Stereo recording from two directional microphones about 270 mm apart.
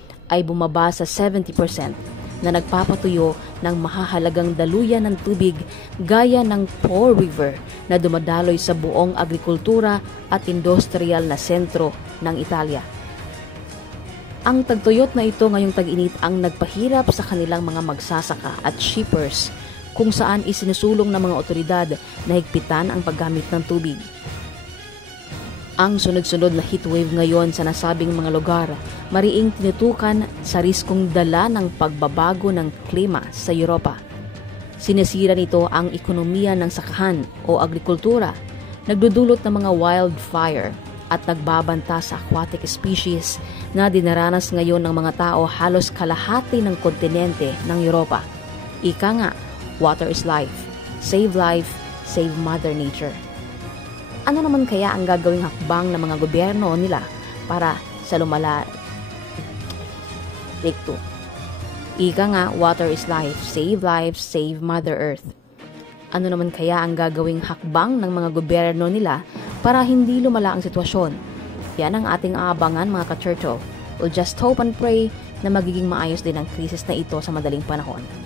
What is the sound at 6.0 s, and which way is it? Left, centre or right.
A woman's voice, centre.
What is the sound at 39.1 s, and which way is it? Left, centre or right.
Speech, centre.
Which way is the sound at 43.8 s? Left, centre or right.
Centre.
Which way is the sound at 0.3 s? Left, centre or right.
Centre.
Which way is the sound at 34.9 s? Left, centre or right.
Centre.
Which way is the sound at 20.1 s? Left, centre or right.
Centre.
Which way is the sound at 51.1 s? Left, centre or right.
Centre.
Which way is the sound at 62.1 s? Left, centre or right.
Centre.